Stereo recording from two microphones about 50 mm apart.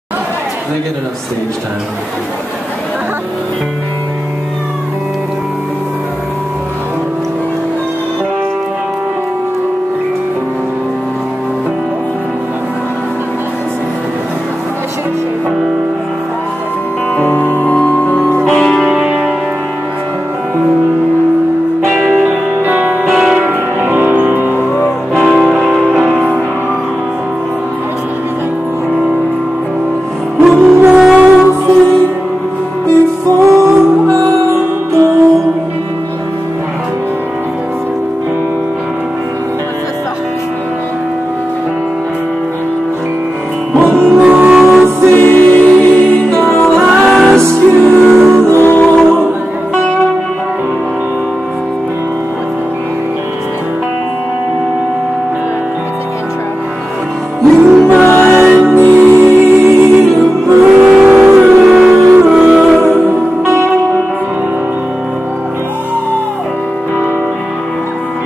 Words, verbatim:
They get enough stage time. Uh-huh.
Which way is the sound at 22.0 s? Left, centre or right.
Right.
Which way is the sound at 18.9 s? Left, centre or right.
Centre.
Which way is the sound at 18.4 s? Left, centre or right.
Centre.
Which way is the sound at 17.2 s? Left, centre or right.
Left.